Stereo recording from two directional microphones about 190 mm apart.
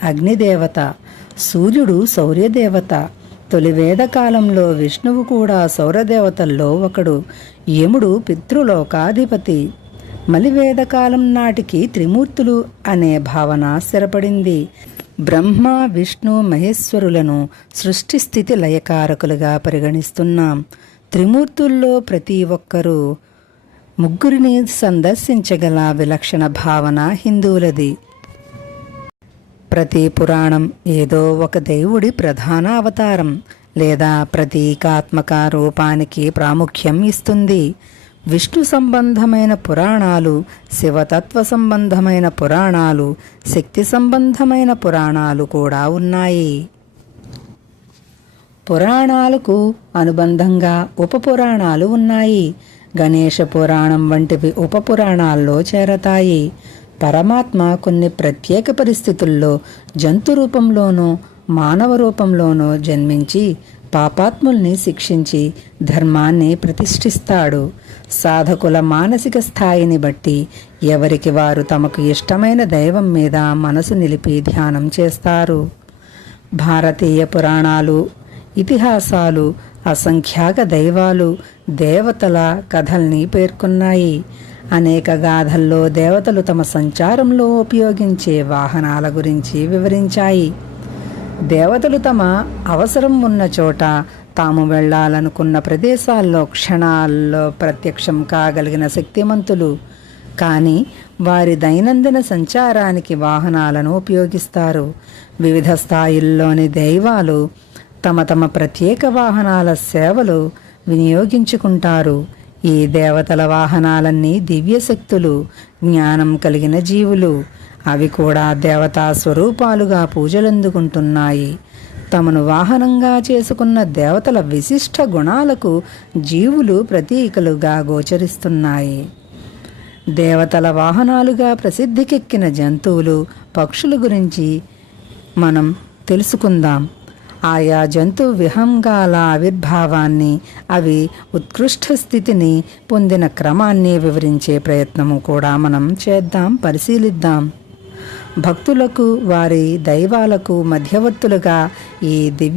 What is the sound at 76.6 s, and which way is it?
Speech, 35° left (ahead or behind).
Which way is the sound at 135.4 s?
45° left (ahead or behind).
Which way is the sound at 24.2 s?
50° left (ahead or behind).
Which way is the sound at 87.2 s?
40° left (ahead or behind).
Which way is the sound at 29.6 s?
45° left (ahead or behind).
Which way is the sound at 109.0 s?
45° left (ahead or behind).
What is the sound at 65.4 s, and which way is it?
Speech, 35° left (ahead or behind).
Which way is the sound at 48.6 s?
40° left (ahead or behind).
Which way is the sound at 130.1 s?
45° left (ahead or behind).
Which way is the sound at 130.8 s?
45° left (ahead or behind).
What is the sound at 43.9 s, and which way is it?
Speech, 50° left (ahead or behind).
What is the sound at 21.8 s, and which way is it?
Speech, 50° left (ahead or behind).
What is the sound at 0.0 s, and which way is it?
A woman's voice, 35° left (ahead or behind).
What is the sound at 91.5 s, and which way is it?
A woman's voice, 35° left (ahead or behind).